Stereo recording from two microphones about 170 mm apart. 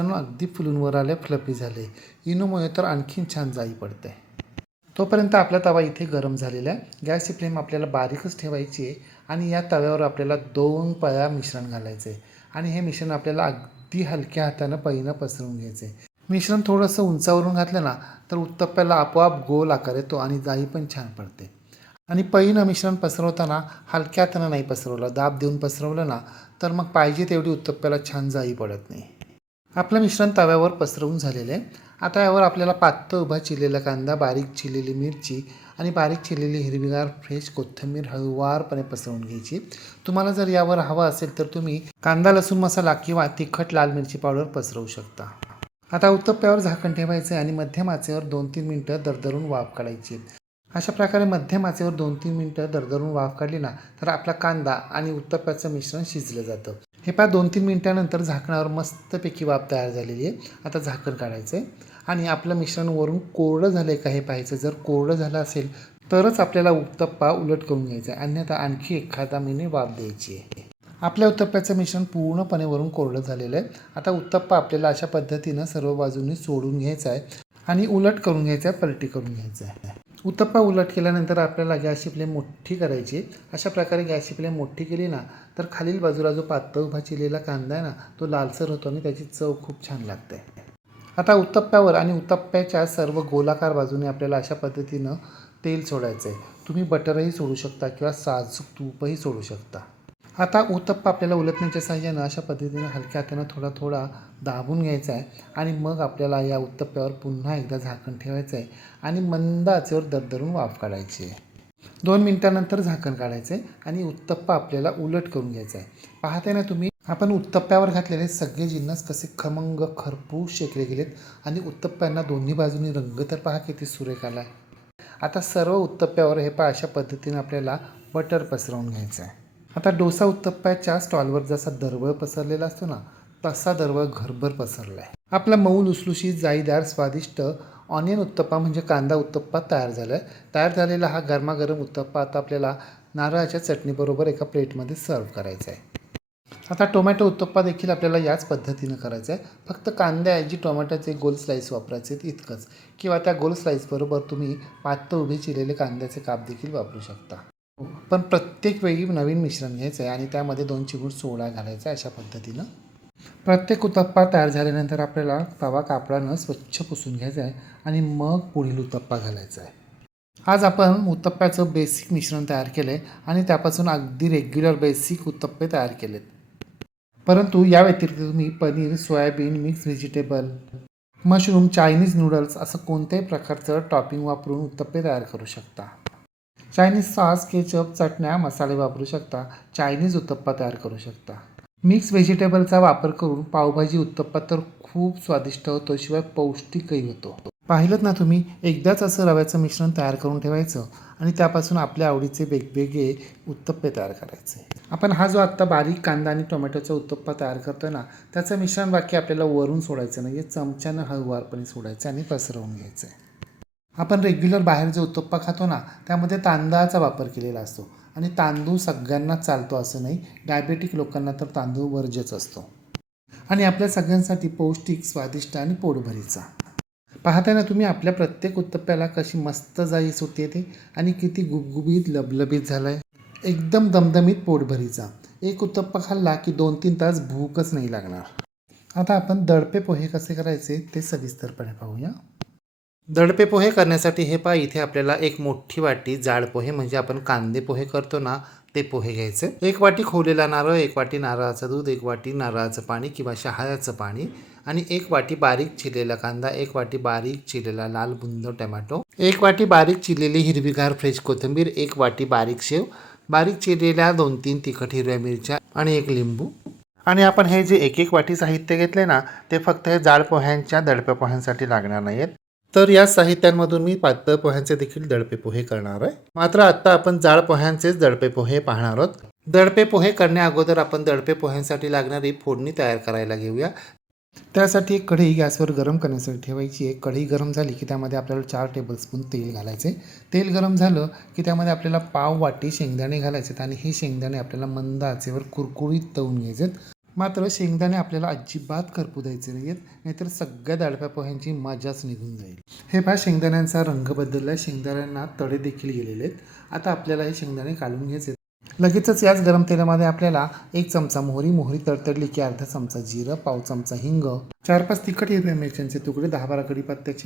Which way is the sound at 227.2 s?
10° right (ahead or behind).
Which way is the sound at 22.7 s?
Centre (ahead or behind).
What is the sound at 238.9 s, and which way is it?
Speech, 15° right (ahead or behind).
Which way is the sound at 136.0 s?
5° right (ahead or behind).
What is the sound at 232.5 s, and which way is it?
Speech, 5° right (ahead or behind).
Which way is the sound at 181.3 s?
10° right (ahead or behind).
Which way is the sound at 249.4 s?
5° right (ahead or behind).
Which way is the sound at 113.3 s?
10° right (ahead or behind).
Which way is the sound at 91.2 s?
5° right (ahead or behind).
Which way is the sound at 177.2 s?
10° right (ahead or behind).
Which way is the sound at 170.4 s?
5° right (ahead or behind).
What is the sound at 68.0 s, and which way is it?
Speech, 10° right (ahead or behind).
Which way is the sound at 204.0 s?
5° right (ahead or behind).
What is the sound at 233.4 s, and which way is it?
Speech, 20° right (ahead or behind).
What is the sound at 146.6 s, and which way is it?
Speech, 5° right (ahead or behind).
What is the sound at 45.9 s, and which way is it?
A woman's voice, 10° right (ahead or behind).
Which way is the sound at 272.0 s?
Centre (ahead or behind).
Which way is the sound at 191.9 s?
5° right (ahead or behind).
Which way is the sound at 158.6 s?
Centre (ahead or behind).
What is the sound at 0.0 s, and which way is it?
Speech, 5° right (ahead or behind).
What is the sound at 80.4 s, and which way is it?
Speech, 10° right (ahead or behind).